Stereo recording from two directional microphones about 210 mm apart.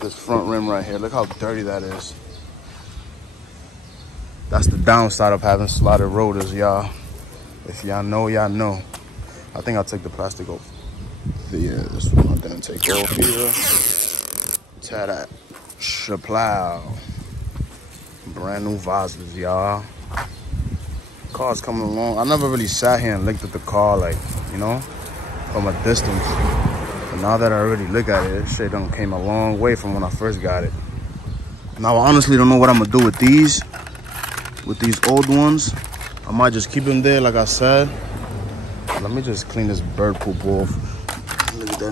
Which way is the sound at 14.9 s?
15° right (ahead or behind).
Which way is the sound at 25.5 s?
10° right (ahead or behind).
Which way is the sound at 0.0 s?
Centre (ahead or behind).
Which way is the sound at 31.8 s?
25° right (ahead or behind).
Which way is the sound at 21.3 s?
10° right (ahead or behind).